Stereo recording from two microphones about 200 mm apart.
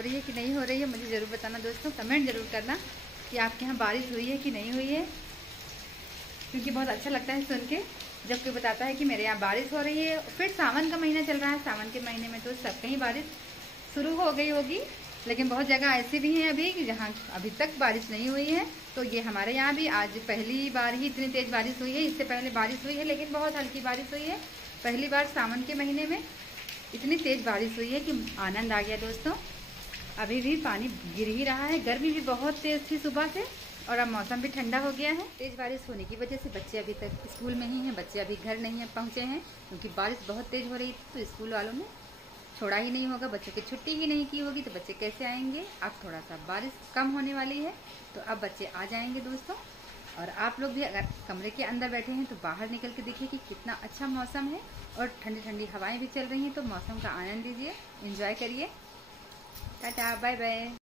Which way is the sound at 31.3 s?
15° left (ahead or behind).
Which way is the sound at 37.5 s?
15° right (ahead or behind).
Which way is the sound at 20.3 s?
Centre (ahead or behind).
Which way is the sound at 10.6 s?
Centre (ahead or behind).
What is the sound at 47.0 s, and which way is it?
A woman's voice, 15° right (ahead or behind).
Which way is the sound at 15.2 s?
Centre (ahead or behind).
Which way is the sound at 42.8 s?
15° left (ahead or behind).